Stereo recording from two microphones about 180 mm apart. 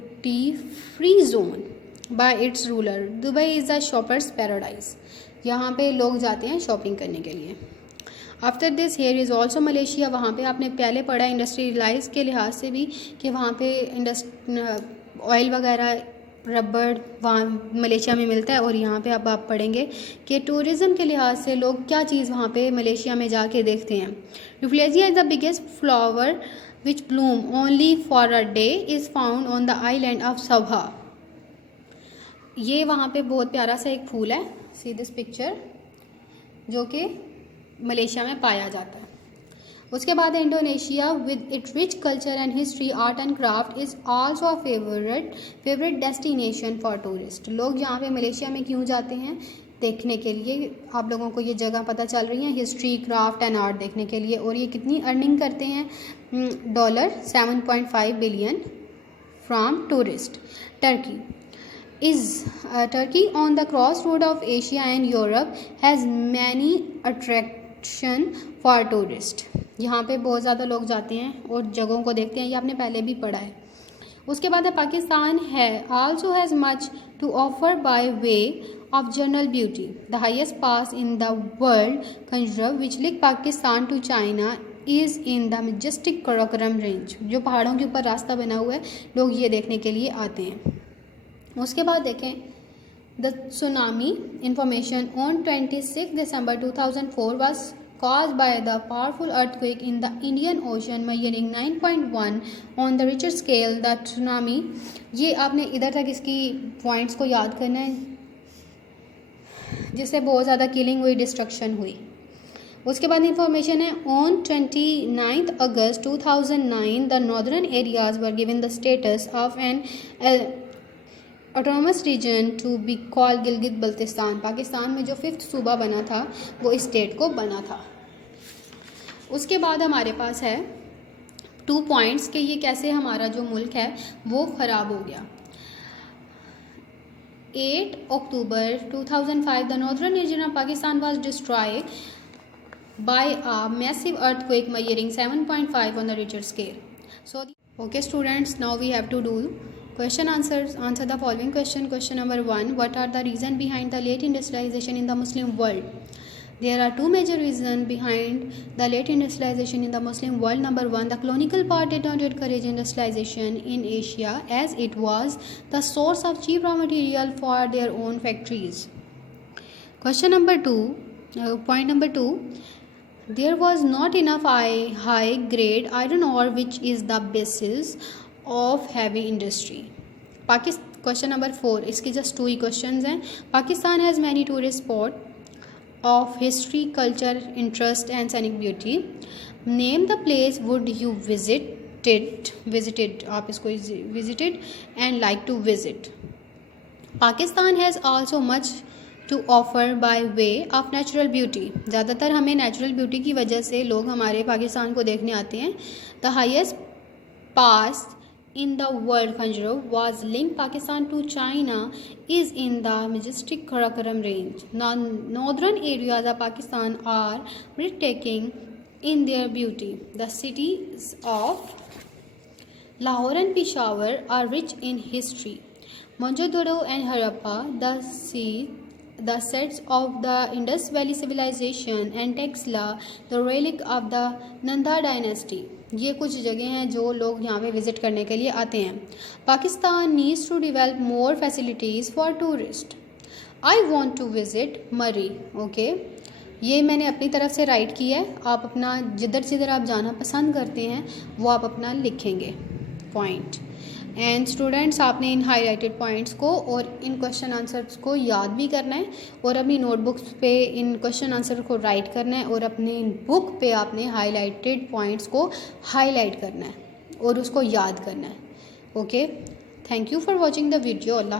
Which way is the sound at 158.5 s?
30° left (ahead or behind).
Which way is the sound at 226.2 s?
30° left (ahead or behind).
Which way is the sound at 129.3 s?
30° left (ahead or behind).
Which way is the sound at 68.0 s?
20° left (ahead or behind).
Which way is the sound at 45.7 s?
20° left (ahead or behind).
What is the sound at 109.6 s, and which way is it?
A woman's voice, 30° left (ahead or behind).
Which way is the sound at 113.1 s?
25° left (ahead or behind).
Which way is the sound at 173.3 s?
30° left (ahead or behind).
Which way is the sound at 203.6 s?
35° left (ahead or behind).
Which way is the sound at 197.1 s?
35° left (ahead or behind).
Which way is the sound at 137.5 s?
30° left (ahead or behind).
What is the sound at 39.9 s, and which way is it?
A woman's voice, 20° left (ahead or behind).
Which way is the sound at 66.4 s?
20° left (ahead or behind).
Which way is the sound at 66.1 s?
10° left (ahead or behind).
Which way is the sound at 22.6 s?
30° left (ahead or behind).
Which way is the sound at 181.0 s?
30° left (ahead or behind).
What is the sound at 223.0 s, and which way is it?
A woman's voice, 30° left (ahead or behind).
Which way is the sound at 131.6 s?
30° left (ahead or behind).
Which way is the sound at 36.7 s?
25° left (ahead or behind).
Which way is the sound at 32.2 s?
35° left (ahead or behind).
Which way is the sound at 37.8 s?
35° left (ahead or behind).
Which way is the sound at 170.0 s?
40° left (ahead or behind).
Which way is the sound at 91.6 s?
20° left (ahead or behind).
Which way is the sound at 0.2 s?
25° left (ahead or behind).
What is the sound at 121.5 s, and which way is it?
A woman's voice, 25° left (ahead or behind).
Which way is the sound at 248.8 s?
25° left (ahead or behind).